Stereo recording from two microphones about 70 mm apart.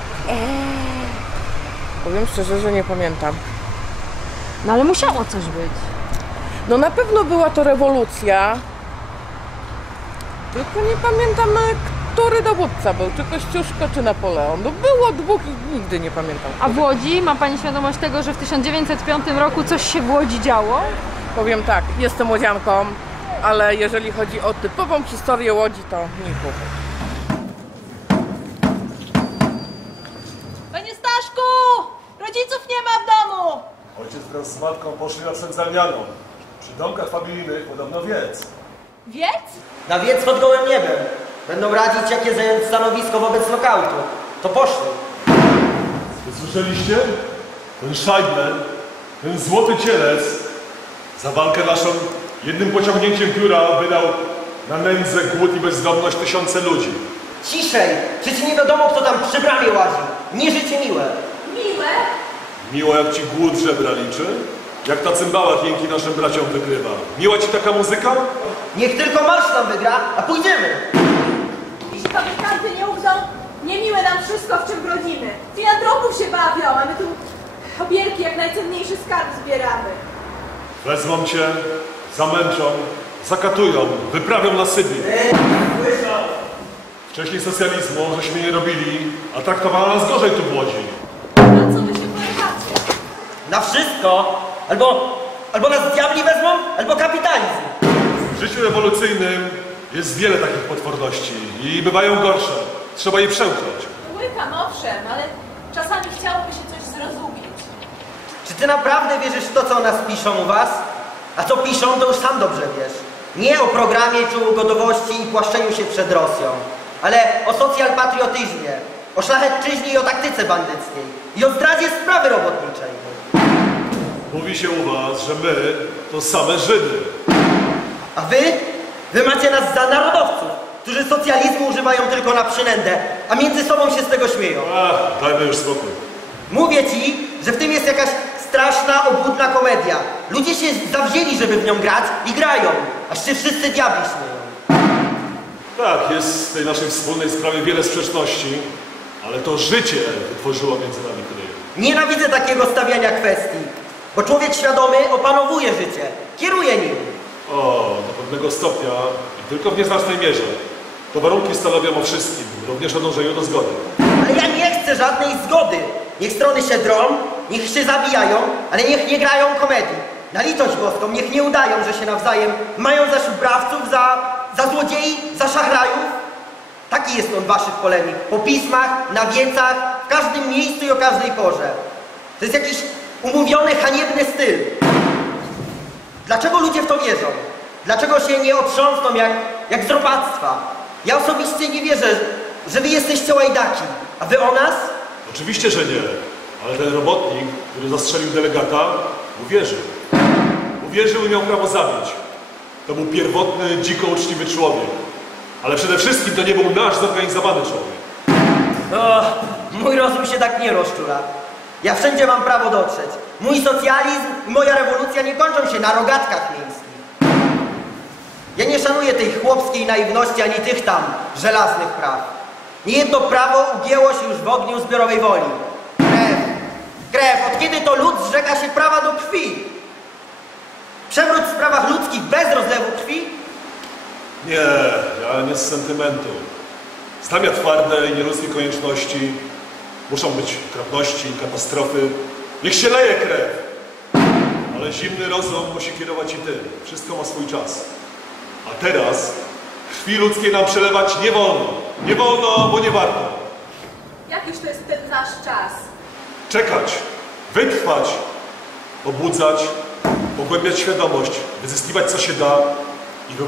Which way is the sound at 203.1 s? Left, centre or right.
Centre.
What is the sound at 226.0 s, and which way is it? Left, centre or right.
Slam, centre.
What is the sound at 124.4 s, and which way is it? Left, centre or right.
A man's voice, centre.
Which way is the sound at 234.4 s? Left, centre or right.
Centre.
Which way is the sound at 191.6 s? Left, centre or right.
Centre.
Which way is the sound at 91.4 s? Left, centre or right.
Centre.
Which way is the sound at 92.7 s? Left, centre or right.
Left.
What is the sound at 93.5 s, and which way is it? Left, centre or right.
A man's voice, centre.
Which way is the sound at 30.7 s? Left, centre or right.
Centre.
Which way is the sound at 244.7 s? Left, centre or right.
Centre.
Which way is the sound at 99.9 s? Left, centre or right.
Centre.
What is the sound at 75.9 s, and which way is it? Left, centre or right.
A woman's voice, left.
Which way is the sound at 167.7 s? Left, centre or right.
Centre.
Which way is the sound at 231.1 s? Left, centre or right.
Centre.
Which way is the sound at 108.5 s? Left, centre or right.
Centre.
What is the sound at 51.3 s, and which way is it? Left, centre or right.
A woman's voice, centre.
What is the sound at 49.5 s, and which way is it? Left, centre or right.
A woman's voice, centre.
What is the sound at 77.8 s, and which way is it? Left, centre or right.
Speech, left.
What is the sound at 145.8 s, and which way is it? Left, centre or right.
A man's voice, centre.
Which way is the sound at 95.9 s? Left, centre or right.
Centre.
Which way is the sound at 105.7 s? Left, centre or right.
Left.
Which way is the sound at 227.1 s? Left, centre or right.
Centre.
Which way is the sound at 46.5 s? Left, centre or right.
Centre.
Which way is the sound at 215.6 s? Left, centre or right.
Centre.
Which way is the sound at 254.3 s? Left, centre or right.
Right.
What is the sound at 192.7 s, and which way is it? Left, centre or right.
A man's voice, centre.